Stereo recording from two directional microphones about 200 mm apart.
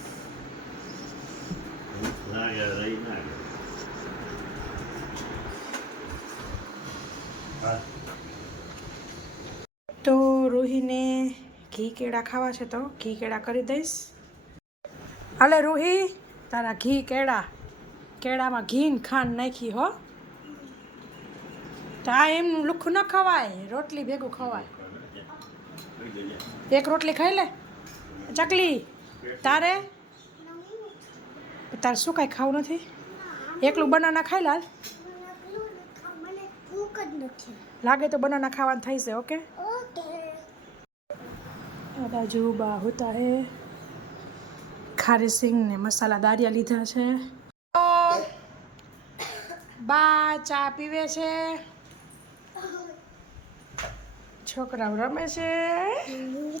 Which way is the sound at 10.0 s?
5° left (ahead or behind).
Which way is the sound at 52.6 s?
45° left (ahead or behind).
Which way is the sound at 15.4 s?
10° left (ahead or behind).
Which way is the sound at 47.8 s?
Centre (ahead or behind).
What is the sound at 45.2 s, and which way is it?
A woman's voice, 20° right (ahead or behind).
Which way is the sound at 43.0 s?
20° right (ahead or behind).